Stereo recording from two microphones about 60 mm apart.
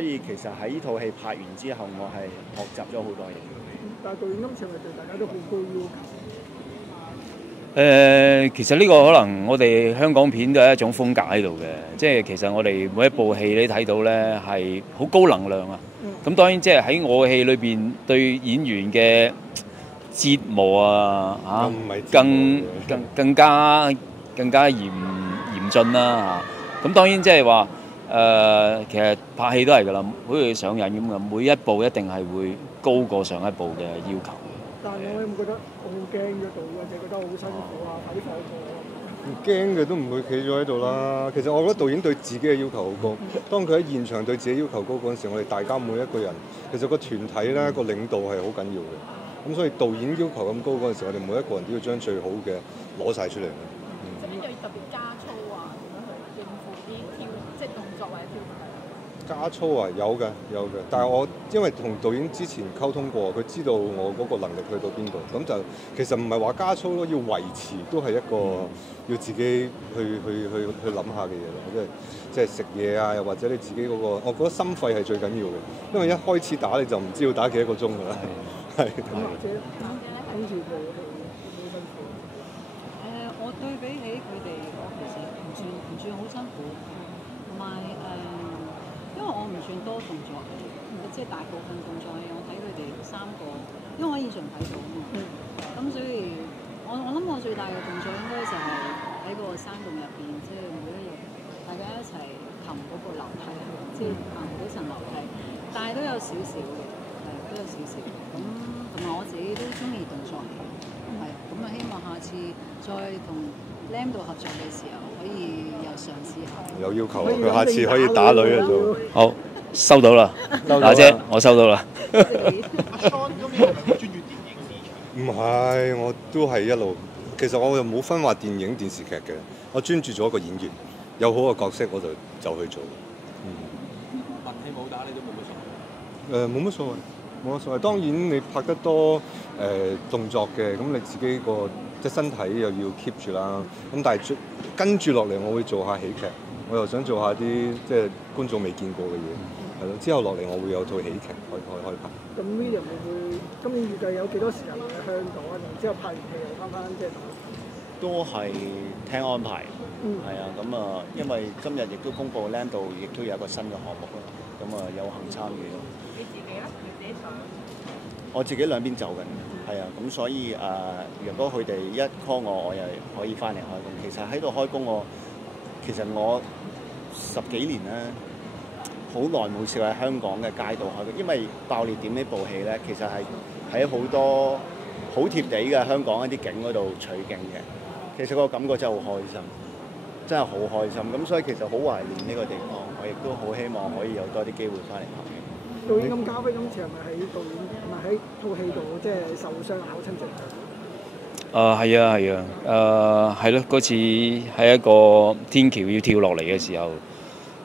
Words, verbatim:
所以其實喺呢套戲拍完之後，我係學習咗好多嘢。但係導演今次係咪對大家都好高要求？誒、呃，其實呢個可能我哋香港片都係一種風格喺度嘅，即係其實我哋每一部戲你睇到咧係好高能量啊。咁、嗯、當然即係喺我嘅戲裏邊對演員嘅折磨啊，嚇更更更加更加嚴嚴峻啦嚇。咁當然即係話誒，其實拍戲都係㗎啦，好似上癮咁嘅，每一部一定係會高過上一部嘅要求。但係我有冇覺得好驚嗰度，或者覺得好辛苦啊？睇火火啊！唔驚嘅都唔會企咗喺度啦。其實我覺得導演對自己嘅要求好高。當佢喺現場對自己要求高嗰陣時，我哋大家每一個人其實個團體咧個領導係好緊要嘅。咁所以導演要求咁高嗰陣時，我哋每一個人都要將最好嘅攞晒出嚟。即係邊度要特別加操啊？點樣去應付啲跳即係動作或者跳舞？加操啊，有嘅有嘅，但係我因為同導演之前溝通過，佢知道我嗰個能力去到邊度，咁就其實唔係話加操咯，要維持都係一個要自己去去去去諗下嘅嘢咯，即係即係食嘢啊，又或者你自己嗰個，我覺得心肺係最緊要嘅，因為一開始打你就唔知要打幾多個鐘㗎啦，係。咁或者跟住佢好辛苦。誒，我對比起佢哋，我其實唔算唔算好辛苦，同埋誒。因為我唔算多動作嘅，即係大部分動作戲我睇佢哋三個，因為我喺現場睇到啊嘛。咁、嗯、所以我我諗我最大嘅動作應該就係喺個山洞入邊，即係每一日大家一齊擒嗰個樓梯，即係行嗰層樓梯，但係都有少少嘅，係都有少少。咁同埋我自己都中意動作戲，係咁啊！希望下次再同 Lam 度合作嘅時候，可以又嘗試下。有要求，佢下次可以打女啊！做好收到啦，娜姐，我收到啦。阿 Sean 今年係咪專注電影市場？唔係，我都係一路。其實我又冇分話電影、電視劇嘅，我專注咗一個演員，有好嘅角色我就就去做。嗯。文戲武打你都冇乜所謂？誒，冇乜所謂，冇乜所謂。當然你拍得多誒、呃、動作嘅，咁你自己個。即係身體又要 keep 住啦，咁但係跟住落嚟，我會做下喜劇，我又想做下啲即係觀眾未見過嘅嘢，係咯。之後落嚟，我會有套喜劇開開開拍。咁 William 會唔會今年預計有幾多時間喺香港啊？然之後拍完戲又翻返即係都係聽安排，係啊、嗯。咁啊，因為今日亦都公佈 Lam 度亦都有一個新嘅項目啦，咁啊有幸參與咯。你自己咧？你自己想？我自己兩邊走緊。係啊，咁所以誒、呃，如果佢哋一 call 我，我又可以翻嚟開工。其實喺度開工我，我其實我十幾年咧，好耐冇試過喺香港嘅街道開工。因為爆裂點呢部戲咧，其實係喺好多好貼地嘅香港一啲景嗰度取景嘅。其實個感覺真係好開心，真係好開心。咁所以其實好懷念呢個地方，我亦都好希望可以有多啲機會翻嚟拍戲。導演咁，家輝今次係咪喺導演唔係喺套戲度即係受傷咬親隻腳？誒係啊係啊，誒係咯，嗰次喺一個天橋要跳落嚟嘅時候，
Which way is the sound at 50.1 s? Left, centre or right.
Centre.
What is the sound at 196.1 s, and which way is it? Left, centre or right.
Speech, left.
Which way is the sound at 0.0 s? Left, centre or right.
Right.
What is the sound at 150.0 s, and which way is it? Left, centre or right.
Speech, centre.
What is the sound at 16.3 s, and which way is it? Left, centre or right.
Speech, right.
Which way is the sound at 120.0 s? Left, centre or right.
Centre.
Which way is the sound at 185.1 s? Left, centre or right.
Right.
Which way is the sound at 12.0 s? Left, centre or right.
Right.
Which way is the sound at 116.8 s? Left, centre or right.
Centre.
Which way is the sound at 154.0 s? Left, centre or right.
Left.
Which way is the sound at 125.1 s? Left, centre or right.
Centre.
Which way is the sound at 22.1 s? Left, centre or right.
Right.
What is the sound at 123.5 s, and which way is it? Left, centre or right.
Speech, right.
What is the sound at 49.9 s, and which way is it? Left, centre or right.
Speech, left.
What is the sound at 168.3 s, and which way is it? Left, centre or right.
Speech, right.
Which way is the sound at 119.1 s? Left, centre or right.
Centre.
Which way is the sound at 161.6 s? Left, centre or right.
Right.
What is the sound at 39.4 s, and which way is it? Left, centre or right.
Speech, left.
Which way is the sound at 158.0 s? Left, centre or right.
Right.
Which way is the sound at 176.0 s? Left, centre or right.
Right.